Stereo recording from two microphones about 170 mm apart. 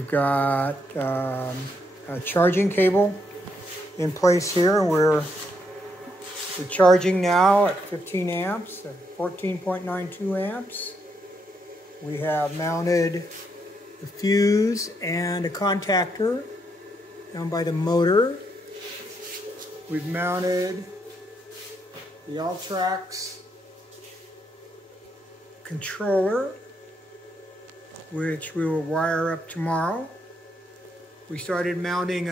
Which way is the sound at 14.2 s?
20° left (ahead or behind).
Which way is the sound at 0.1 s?
10° left (ahead or behind).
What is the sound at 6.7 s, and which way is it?
Speech, 5° left (ahead or behind).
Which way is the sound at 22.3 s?
25° right (ahead or behind).